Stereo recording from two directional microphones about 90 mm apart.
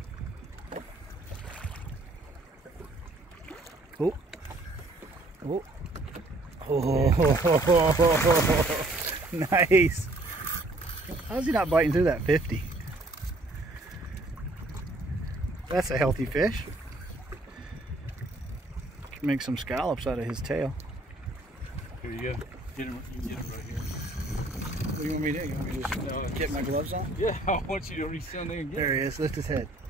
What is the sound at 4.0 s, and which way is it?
Speech, 20° left (ahead or behind).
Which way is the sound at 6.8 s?
35° right (ahead or behind).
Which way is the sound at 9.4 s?
30° right (ahead or behind).